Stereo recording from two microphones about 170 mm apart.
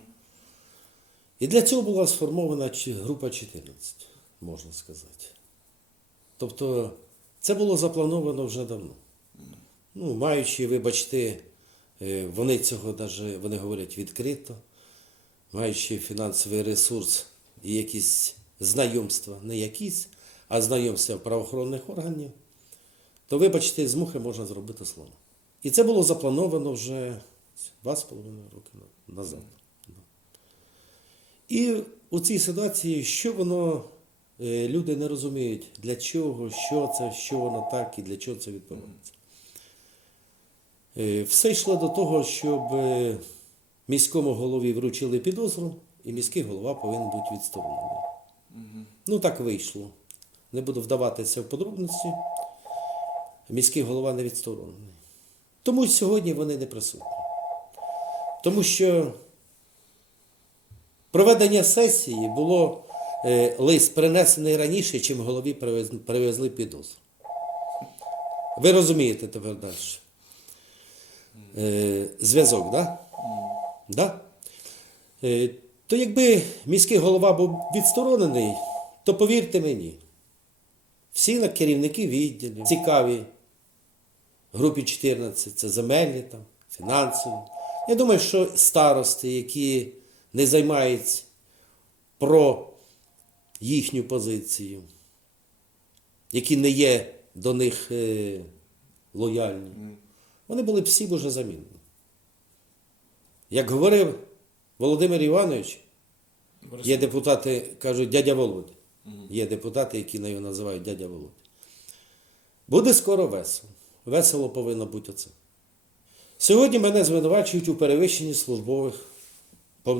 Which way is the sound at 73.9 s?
40° right (ahead or behind).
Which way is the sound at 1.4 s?
40° right (ahead or behind).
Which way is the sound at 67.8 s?
35° right (ahead or behind).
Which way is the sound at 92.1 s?
40° right (ahead or behind).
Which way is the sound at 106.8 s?
40° right (ahead or behind).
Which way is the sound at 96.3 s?
40° right (ahead or behind).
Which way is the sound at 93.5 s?
40° right (ahead or behind).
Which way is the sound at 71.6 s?
40° right (ahead or behind).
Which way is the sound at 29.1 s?
40° right (ahead or behind).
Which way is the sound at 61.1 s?
40° right (ahead or behind).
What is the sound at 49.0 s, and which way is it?
Speech, 40° right (ahead or behind).